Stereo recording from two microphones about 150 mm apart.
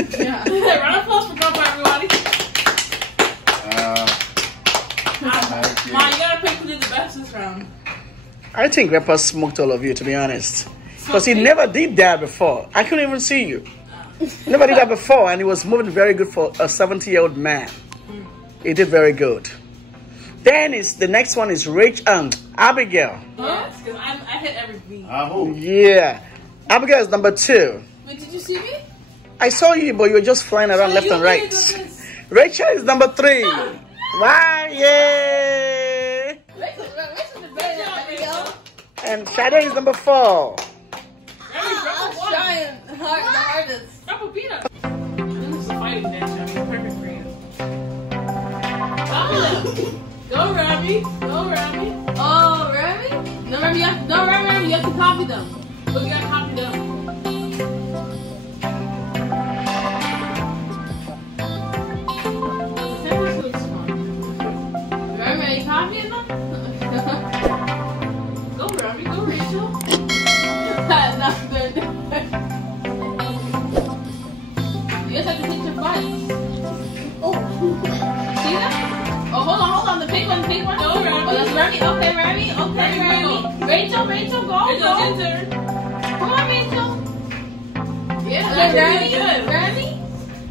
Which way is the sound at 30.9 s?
Centre (ahead or behind).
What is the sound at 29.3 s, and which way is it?
A woman's voice, 5° left (ahead or behind).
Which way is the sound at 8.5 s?
10° left (ahead or behind).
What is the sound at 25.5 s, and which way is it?
A woman's voice, 10° left (ahead or behind).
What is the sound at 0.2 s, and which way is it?
Chuckle, 15° left (ahead or behind).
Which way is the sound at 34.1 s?
15° left (ahead or behind).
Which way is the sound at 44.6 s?
Centre (ahead or behind).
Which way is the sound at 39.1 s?
10° left (ahead or behind).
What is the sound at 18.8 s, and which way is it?
Speech, 5° left (ahead or behind).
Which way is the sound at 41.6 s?
20° right (ahead or behind).